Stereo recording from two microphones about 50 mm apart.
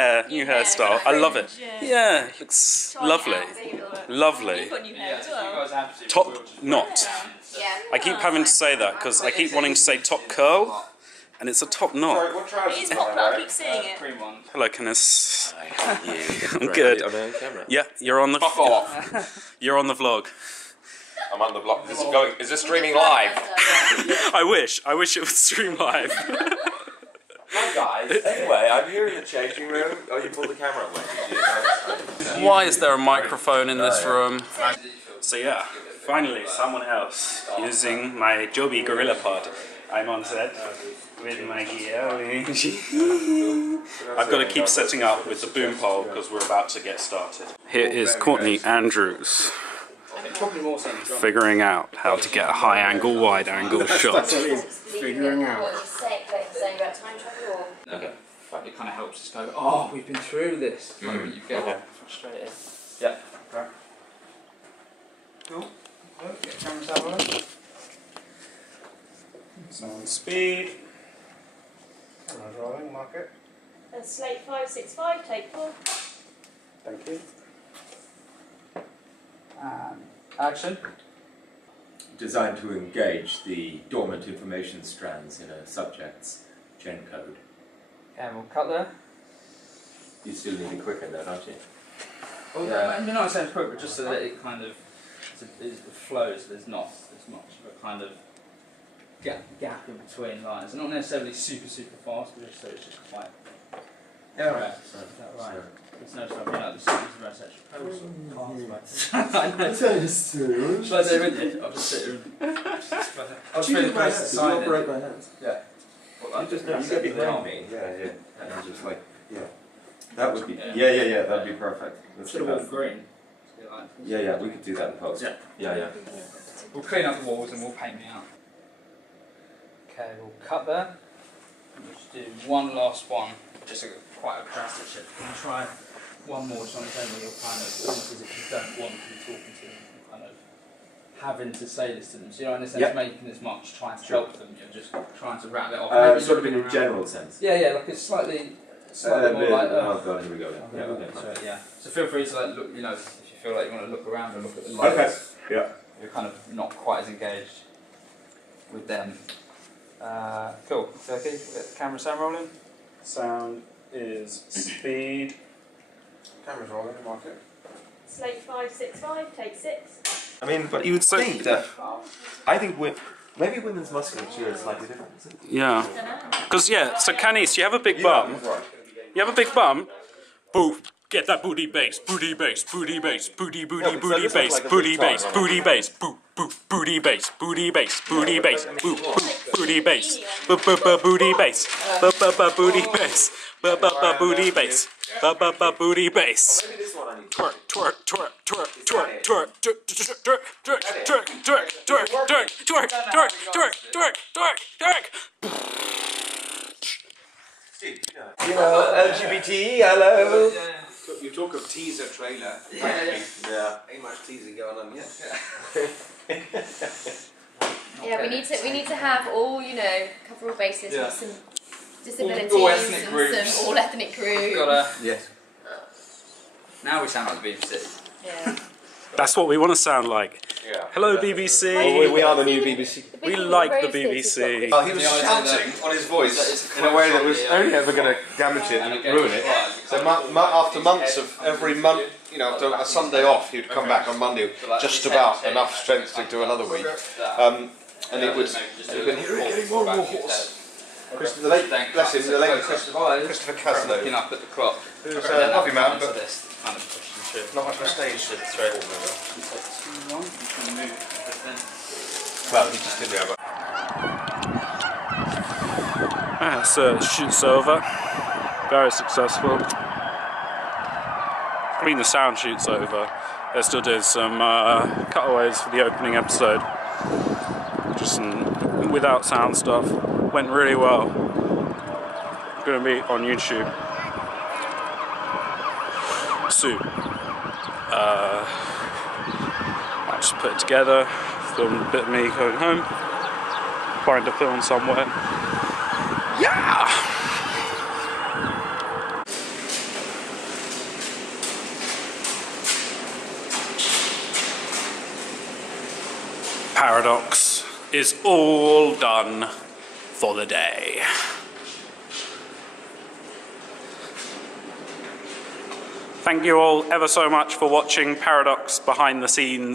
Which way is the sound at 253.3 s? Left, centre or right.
Centre.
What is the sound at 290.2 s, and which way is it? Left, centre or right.
Speech, centre.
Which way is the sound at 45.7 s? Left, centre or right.
Centre.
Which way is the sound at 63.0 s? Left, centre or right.
Centre.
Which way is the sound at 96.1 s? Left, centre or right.
Centre.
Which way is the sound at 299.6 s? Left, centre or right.
Centre.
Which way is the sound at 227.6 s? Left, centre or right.
Centre.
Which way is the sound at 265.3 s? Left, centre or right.
Centre.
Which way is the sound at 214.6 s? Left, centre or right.
Centre.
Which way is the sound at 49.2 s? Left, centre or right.
Right.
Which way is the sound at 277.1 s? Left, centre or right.
Centre.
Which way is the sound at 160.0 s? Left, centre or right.
Centre.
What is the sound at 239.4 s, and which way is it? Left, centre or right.
A man's voice, centre.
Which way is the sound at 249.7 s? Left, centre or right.
Right.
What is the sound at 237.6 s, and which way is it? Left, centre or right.
Speech, right.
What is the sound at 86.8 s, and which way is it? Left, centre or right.
Speech, centre.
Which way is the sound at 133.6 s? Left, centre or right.
Right.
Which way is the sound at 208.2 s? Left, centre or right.
Centre.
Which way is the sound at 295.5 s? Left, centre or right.
Centre.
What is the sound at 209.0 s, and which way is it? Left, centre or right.
Speech, centre.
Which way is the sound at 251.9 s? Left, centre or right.
Right.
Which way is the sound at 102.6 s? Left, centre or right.
Centre.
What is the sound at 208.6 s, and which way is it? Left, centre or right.
Speech, centre.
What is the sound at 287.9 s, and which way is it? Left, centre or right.
Speech, centre.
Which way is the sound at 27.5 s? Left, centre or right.
Centre.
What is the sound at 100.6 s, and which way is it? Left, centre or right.
A man's voice, centre.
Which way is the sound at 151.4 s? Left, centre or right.
Centre.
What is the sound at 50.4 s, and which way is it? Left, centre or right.
Speech, right.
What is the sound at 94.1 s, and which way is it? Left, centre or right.
Speech, centre.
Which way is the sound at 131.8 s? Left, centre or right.
Centre.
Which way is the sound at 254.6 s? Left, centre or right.
Left.